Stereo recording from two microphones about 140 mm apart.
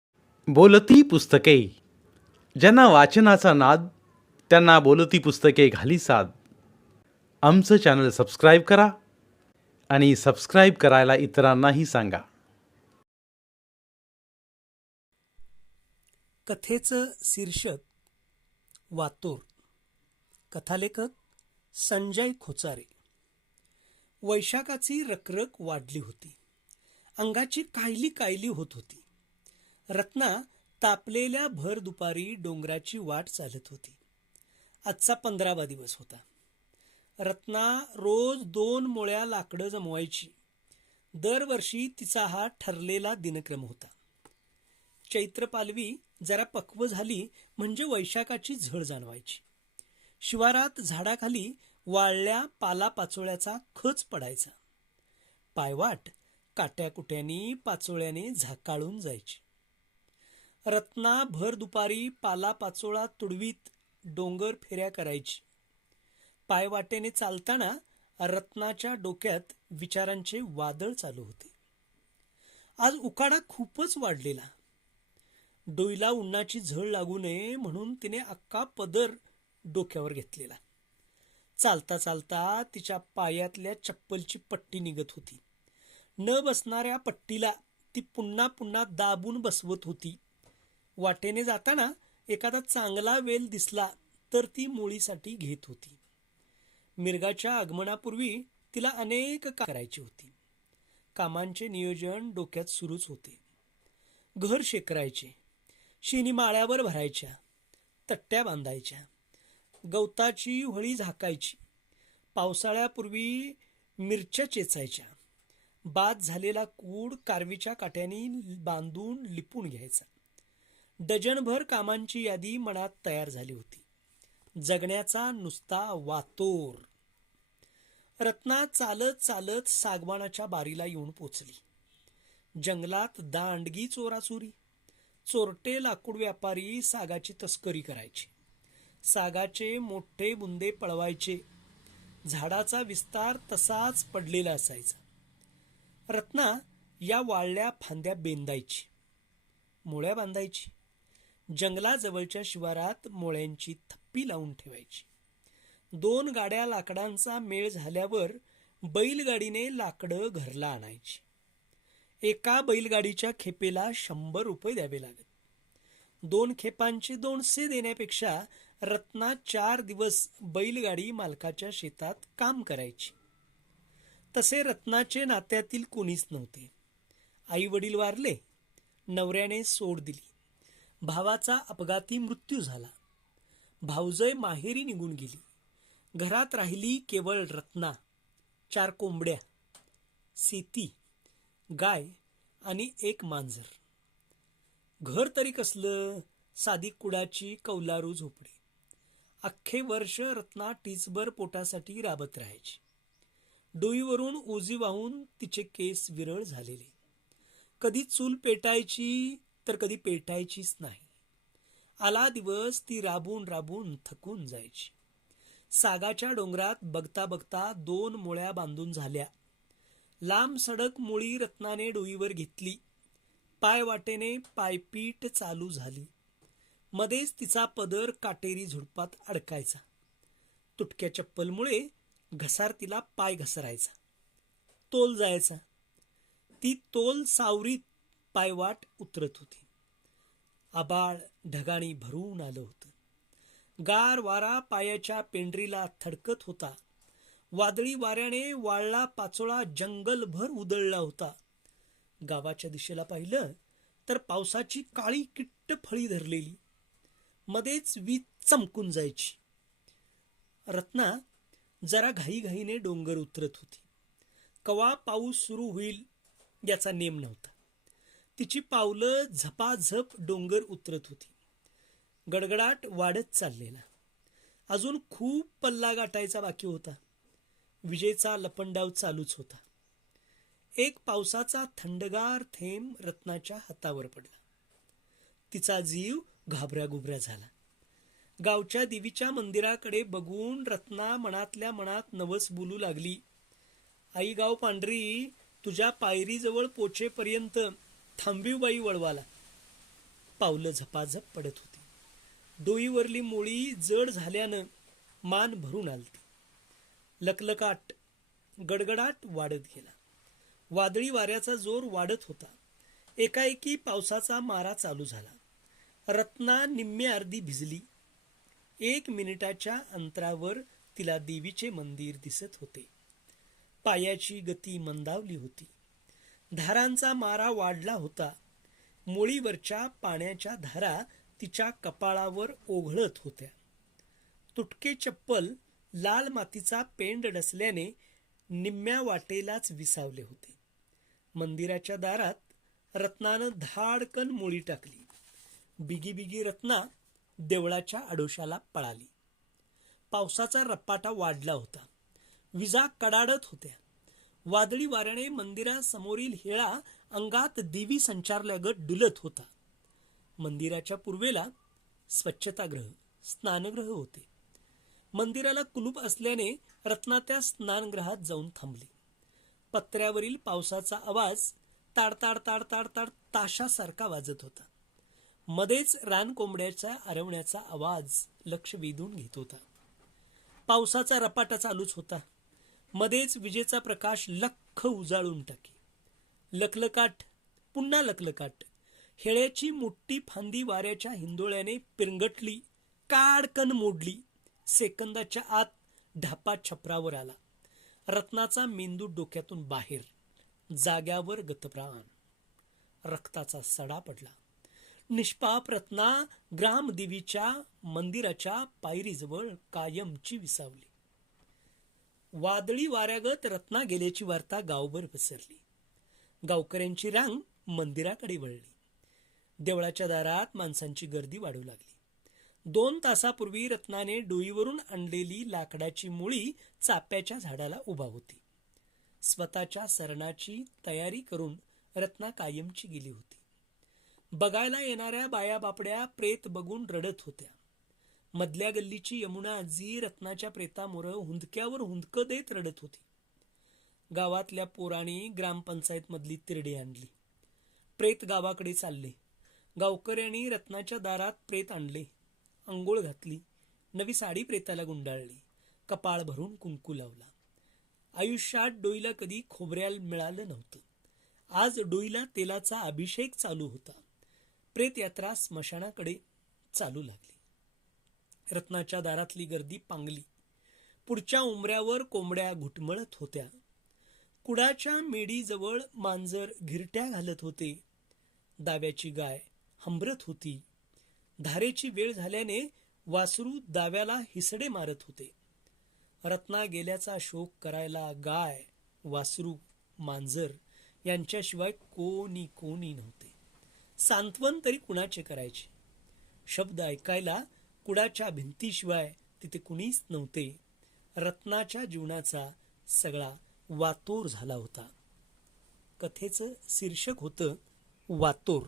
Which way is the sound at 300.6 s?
55° right (ahead or behind).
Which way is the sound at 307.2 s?
55° right (ahead or behind).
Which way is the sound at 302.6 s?
55° right (ahead or behind).